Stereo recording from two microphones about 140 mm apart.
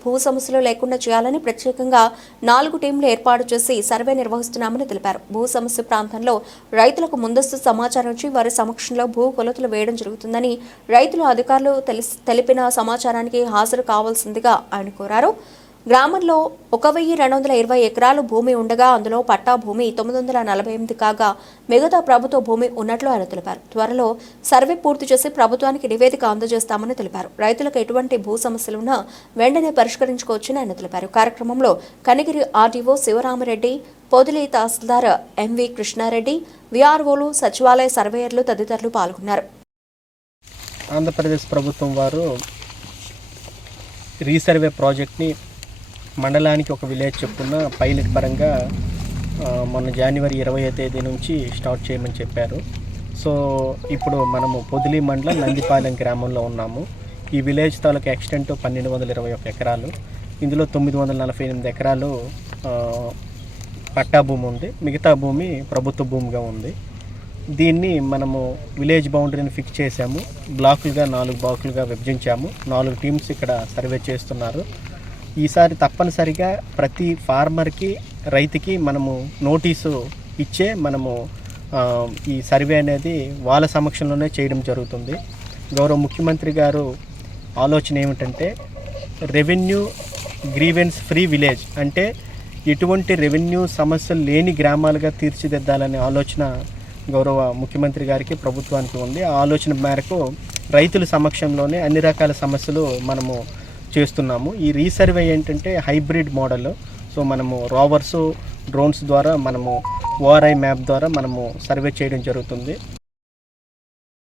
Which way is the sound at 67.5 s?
10° right (ahead or behind).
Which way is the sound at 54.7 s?
10° right (ahead or behind).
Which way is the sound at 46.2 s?
15° right (ahead or behind).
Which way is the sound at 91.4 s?
5° right (ahead or behind).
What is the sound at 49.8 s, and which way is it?
Speech, 10° right (ahead or behind).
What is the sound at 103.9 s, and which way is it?
Speech, 10° right (ahead or behind).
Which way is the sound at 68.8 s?
10° right (ahead or behind).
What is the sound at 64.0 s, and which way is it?
Speech, 10° right (ahead or behind).